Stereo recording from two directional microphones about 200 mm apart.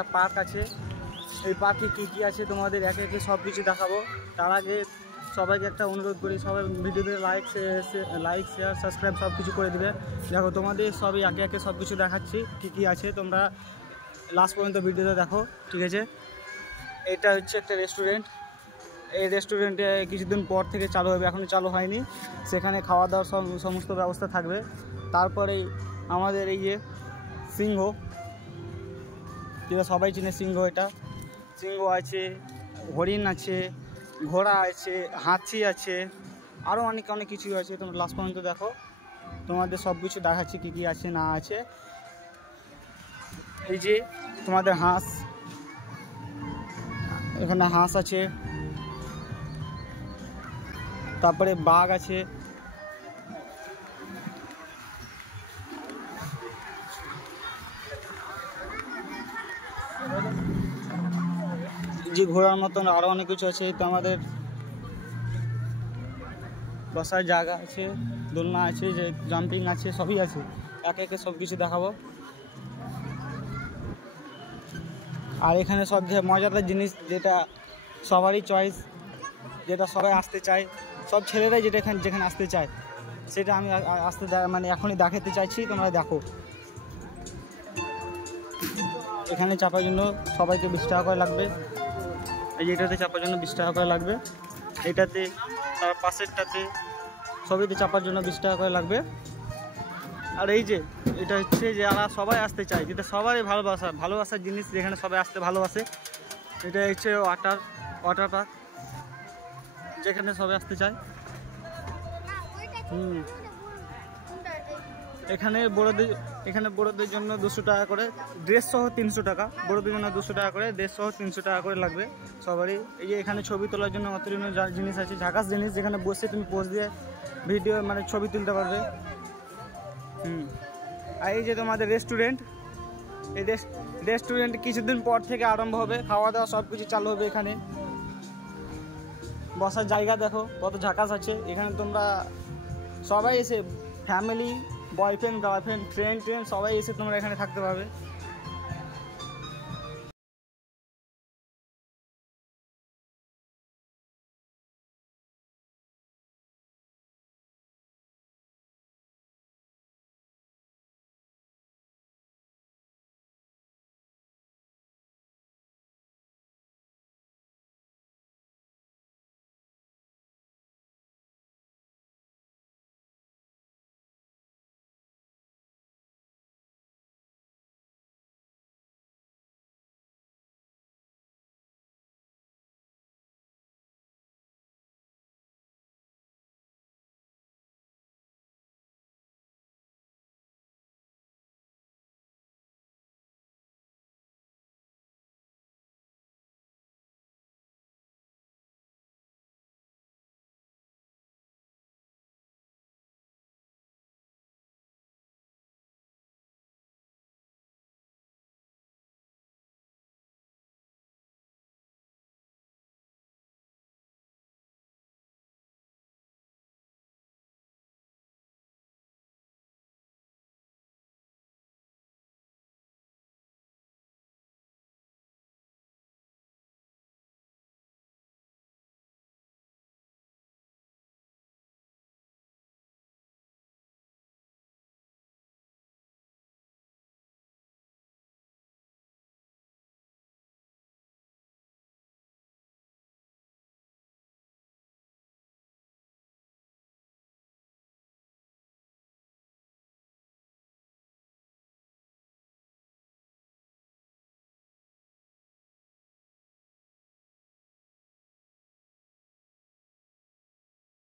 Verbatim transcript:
Park আছে, এই পার্কে কী কী আছে তোমাদের একে একে সব কিছু দেখাবো। তার আগে সবাইকে একটা অনুরোধ করি, সবাই ভিডিওতে লাইক লাইক শেয়ার সাবস্ক্রাইব সব কিছু করে দেবে। দেখো তোমাদের সবই একে একে সব কিছু দেখাচ্ছি কী কী আছে, তোমরা লাস্ট পর্যন্ত ভিডিওতে দেখো, ঠিক আছে। এটা হচ্ছে একটা রেস্টুরেন্ট, এই রেস্টুরেন্টে কিছুদিন পর থেকে চালু হবে, এখনও চালু হয়নি। সেখানে খাওয়া দাওয়ার সমস্ত ব্যবস্থা থাকবে। তারপরেই আমাদের এই যে সিংহ, যেটা সবাই চিনে সিংহ, এটা সিংহ আছে, হরিণ আছে, ঘোড়া আছে, হাতি আছে, আরও অনেক অনেক কিছু আছে। তোমরা লাস্ট পর্যন্ত দেখো, তোমাদের সব কিছু দেখাচ্ছি কী কী আছে না আছে। এই যে তোমাদের হাঁস, এখানে হাঁস আছে, তারপরে বাঘ আছে, যে ঘোড়ার মতন আরও অনেক কিছু আছে। তো আমাদের বসার জায়গা আছে, দোলনা আছে, যে জাম্পিং আছে, সবই আছে। একে একে সব কিছু দেখাবো। আর এখানে সবচেয়ে মজাদার জিনিস, যেটা সবারই চয়েস, যেটা সবাই আসতে চায়, সব ছেলেরাই যেটা এখানে যেখানে আসতে চায়, সেটা আমি আসতে মানে এখনই দেখাতে চাইছি, তোমরা দেখো। এখানে চাপার জন্য সবাইকে বিশ টাকা করে লাগবে। এই যে এটাতে চাপার জন্য বিশ টাকা করে লাগবে, এটাতে, তার পাশেরটাতে, সবইতে চাপার জন্য বিশ টাকা করে লাগবে। আর এই যে এটা হচ্ছে যে যারা সবাই আসতে চায়, যেটা সবারই ভালোবাসা ভালোবাসার জিনিস, যেখানে সবাই আসতে ভালোবাসে, এটা হচ্ছে ওয়াটার ওয়াটার পার্ক, যেখানে সবাই আসতে চায়। হুম এখানে বড়দের এখানে বড়দের জন্য দুশো টাকা করে, ড্রেস সহ তিনশো টাকা, বড়দের জন্য দুশো টাকা করে, ড্রেস সহ তিনশো টাকা করে লাগবে সবারই। এই যে এখানে ছবি তোলার জন্য অতুলনীয় জিনিস আছে, ঝাকাস জিনিস, যেখানে বসে তুমি পোজ দিয়ে ভিডিও মানে ছবি তুলতে পারবে। হুম আর এই যে তোমাদের রেস্টুরেন্ট, এই রেস্টুরেন্ট কিছুদিন পর থেকে আরম্ভ হবে, খাওয়া দাওয়া সব কিছু চালু হবে। এখানে বসার জায়গা দেখো কত ঝাকাস আছে। এখানে তোমরা সবাই এসে, family, boyfriend, girlfriend, friend trend সবাই এসে তোমরা এখানে থাকতে পারবে।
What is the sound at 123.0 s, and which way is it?
A man's voice, centre (ahead or behind).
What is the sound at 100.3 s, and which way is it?
Speech, 5° left (ahead or behind).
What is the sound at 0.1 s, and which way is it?
Speech, 20° left (ahead or behind).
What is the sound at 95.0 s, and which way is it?
Speech, 5° left (ahead or behind).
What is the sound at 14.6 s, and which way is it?
A man's voice, 35° left (ahead or behind).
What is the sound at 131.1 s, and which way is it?
A man's voice, 10° left (ahead or behind).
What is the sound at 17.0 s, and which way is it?
Speech, 15° left (ahead or behind).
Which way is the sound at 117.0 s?
20° right (ahead or behind).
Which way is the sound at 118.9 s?
15° right (ahead or behind).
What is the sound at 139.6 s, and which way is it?
Speech, 20° left (ahead or behind).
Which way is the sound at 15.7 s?
20° left (ahead or behind).